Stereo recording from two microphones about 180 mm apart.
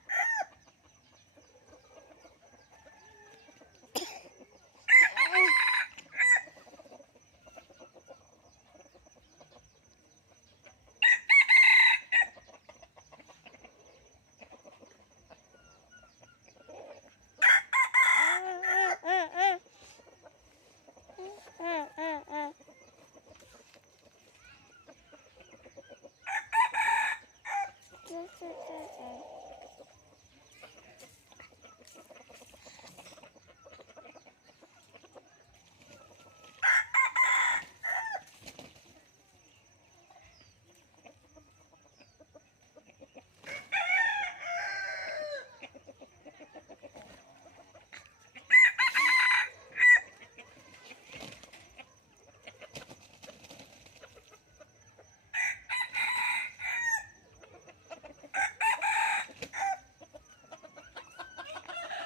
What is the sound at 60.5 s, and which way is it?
Chicken, 25° left (ahead or behind).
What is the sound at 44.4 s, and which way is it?
Chicken, 50° right (ahead or behind).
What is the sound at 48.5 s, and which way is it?
Chicken, 10° left (ahead or behind).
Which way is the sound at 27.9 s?
30° left (ahead or behind).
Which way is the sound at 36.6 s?
25° left (ahead or behind).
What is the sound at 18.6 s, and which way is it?
Baby cry, 30° left (ahead or behind).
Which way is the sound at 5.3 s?
45° left (ahead or behind).